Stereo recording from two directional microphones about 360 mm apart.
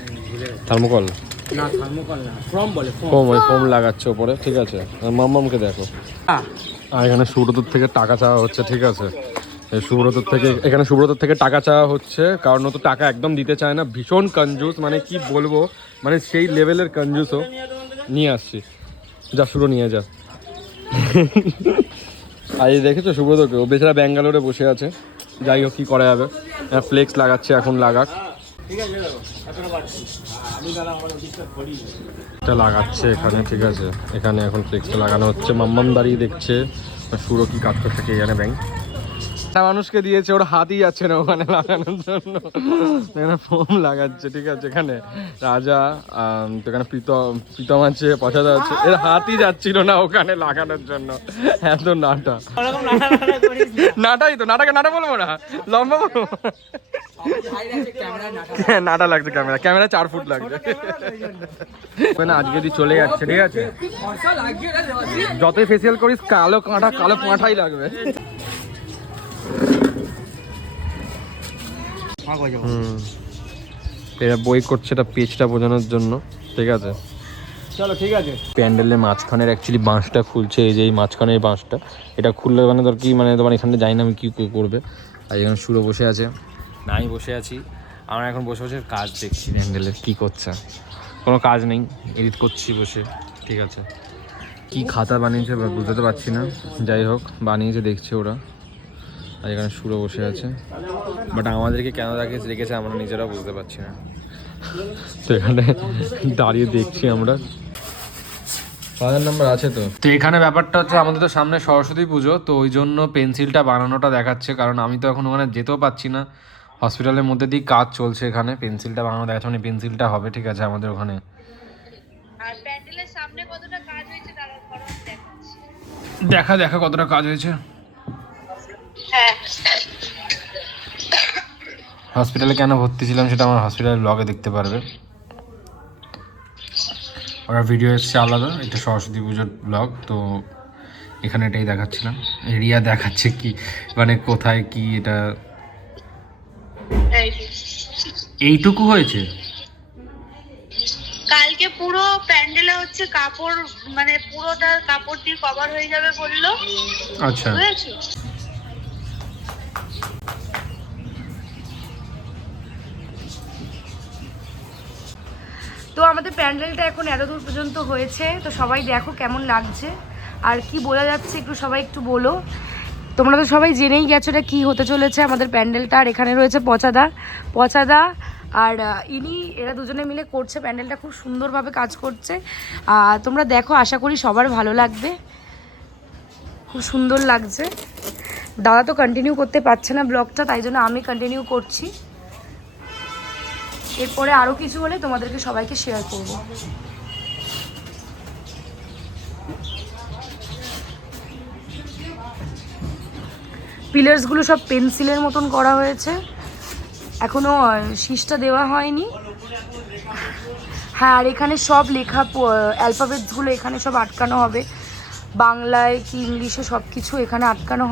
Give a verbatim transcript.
Thermocol না, thermocol না, foam বলে, ফোম, ওই ফোম লাগাচ্ছে ওপরে, ঠিক আছে। মাম্মামকে দেখো, আর এখানে সুব্রতর থেকে টাকা চাওয়া হচ্ছে, ঠিক আছে। সুব্রতর থেকে এখানে সুব্রতর থেকে টাকা চাওয়া হচ্ছে, কারণ ও তো টাকা একদম দিতে চায় না, ভীষণ কনজুস, মানে কি বলবো, মানে সেই লেভেলের কনজুসও। নিয়ে আসছি, যা শুরু নিয়ে যা। আজ দেখেছো সুব্রতকে, ও বেচারা ব্যাঙ্গালোরে বসে আছে, যাই হোক কী করা যাবে, ফ্লেক্স লাগাচ্ছে, এখন লাগাক। এটা লাগাচ্ছে এখানে, ঠিক আছে, এখানে এখন ফ্লেক্সটা লাগানো হচ্ছে। মাম্মাম দাঁড়িয়ে দেখছে সুরো কি কাজ করছে কে জানে। ব্যাংক মানুষকে দিয়েছে, ওর হাতই যাচ্ছে না ওখানে লাগানোর জন্য, এখানে ফোম লাগাচ্ছে, ঠিক আছে। এখানে রাজা, এখানে প্রীতম প্রীতম আছে, পছাদা আছে, এর হাতই যাচ্ছিল না ওখানে লাগানোর জন্য, এত নাটা। নাটাই তো, নাটাকে নাটা বলবো না, লম্বা বলবো, নাটা লাগছে ক্যামেরা, ক্যামেরা চার ফুট লাগছে। আজকে দিয়ে চলে যাচ্ছে, ঠিক আছে, যতই ফেসিয়াল করিস কালো কাঁটা কালো পাঁঠাই লাগবে। হুম, এটা বই করছে, এটা পেজটা বোঝানোর জন্য, ঠিক আছে। চলো ঠিক আছে। প্যান্ডেলের মাঝখানের অ্যাকচুয়ালি বাঁশটা খুলছে, এই যে এই মাঝখানের বাঁশটা, এটা খুললে মানে ধর কি মানে তোমার এখানে জানি না আমি কী করবে। আর এখানে সুরো বসে আছে, না আমি বসে আছি, আমরা এখন বসে বসে কাজ দেখছি প্যান্ডেলের কী করছে। কোনো কাজ নেই, এডিট করছি বসে, ঠিক আছে। কি খাতা বানিয়েছে বুঝতে তো পারছি না, যাই হোক বানিয়েছে দেখছে ওরা। আর এখানে সুরো বসে আছে, বাট আমাদেরকে কেন তাকে রেখেছে আমরা নিজেরাও বুঝতে পারছি না। তো এখানে দাঁড়িয়ে দেখছি আমরা, ফাদার নাম্বার আছে তো। তো এখানে ব্যাপারটা হচ্ছে আমাদের তো সামনে সরস্বতী পুজো, তো ওই জন্য পেন্সিলটা বানানোটা দেখাচ্ছে, কারণ আমি তো এখন ওখানে যেতেও পারছি না, হসপিটালের মধ্যে দিয়ে কাজ চলছে, এখানে পেন্সিলটা বানানো দেখাচ্ছে, মানে পেন্সিলটা হবে, ঠিক আছে আমাদের ওখানে। দেখা দেখা কতটা কাজ হয়েছে। হসপিটালে কেন ভর্তি ছিলাম সেটা আমার হসপিটালের ব্লগে দেখতে পারবে, ওরা ভিডিও এসছে আলাদা, এটা সরস্বতী পুজোর ব্লগ, তো এখানে এটাই দেখাচ্ছিলাম। রিয়া দেখাচ্ছে কি মানে কোথায় কি, এটা এইটুকু হয়েছে। কালকে পুরো প্যান্ডেলে হচ্ছে কাপড়, মানে পুরোটা কাপড় দিয়ে কভার হয়ে যাবে বললো। আচ্ছা তো আমাদের প্যান্ডেলটা এখন এত দূর পর্যন্ত হয়েছে, তো সবাই দেখো কেমন লাগছে আর কি বোঝা যাচ্ছে একটু সবাই একটু বলো। তোমরা তো সবাই জেনেই গেছো এটা কী হতে চলেছে আমাদের প্যান্ডেলটা। আর এখানে রয়েছে পচাদা, পচাদা আর ইনি, এরা দুজনে মিলে করছে প্যান্ডেলটা, খুব সুন্দরভাবে কাজ করছে। আর তোমরা দেখো, আশা করি সবার ভালো লাগবে, খুব সুন্দর লাগছে। দাদা তো কন্টিনিউ করতে পারছে না ব্লগটা, তাই জন্য আমি কন্টিনিউ করছি। এরপরে আরও কিছু হলে তোমাদেরকে সবাইকে শেয়ার করব। পিলার্সগুলো সব পেন্সিলের মতন করা হয়েছে, এখনও শীষটা দেওয়া হয়নি। হ্যাঁ, আর এখানে সব লেখা অ্যালফাবেটসগুলো এখানে সব আটকানো হবে, বাংলায় কি ইংলিশে সব কিছু এখানে আটকানো হবে।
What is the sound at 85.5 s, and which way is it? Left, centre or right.
Speech, centre.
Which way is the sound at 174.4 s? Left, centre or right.
Centre.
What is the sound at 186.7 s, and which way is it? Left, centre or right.
Speech, centre.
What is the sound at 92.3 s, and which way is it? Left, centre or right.
Speech, centre.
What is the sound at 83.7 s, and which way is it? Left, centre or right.
Speech, centre.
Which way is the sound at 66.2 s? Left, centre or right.
Centre.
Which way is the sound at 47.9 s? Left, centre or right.
Centre.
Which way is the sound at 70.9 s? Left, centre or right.
Centre.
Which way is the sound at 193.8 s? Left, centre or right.
Centre.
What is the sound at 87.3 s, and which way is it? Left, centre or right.
A man's voice, centre.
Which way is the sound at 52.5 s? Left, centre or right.
Centre.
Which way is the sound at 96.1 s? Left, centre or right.
Centre.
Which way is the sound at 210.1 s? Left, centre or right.
Centre.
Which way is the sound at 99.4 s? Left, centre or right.
Centre.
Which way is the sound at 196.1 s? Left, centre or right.
Centre.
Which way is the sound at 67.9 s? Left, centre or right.
Centre.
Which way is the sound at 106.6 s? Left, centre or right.
Centre.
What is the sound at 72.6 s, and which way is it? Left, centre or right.
Speech, centre.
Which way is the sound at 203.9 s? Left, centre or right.
Centre.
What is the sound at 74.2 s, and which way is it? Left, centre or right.
Speech, centre.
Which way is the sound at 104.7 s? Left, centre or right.
Centre.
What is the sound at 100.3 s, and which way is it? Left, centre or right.
A man's voice, centre.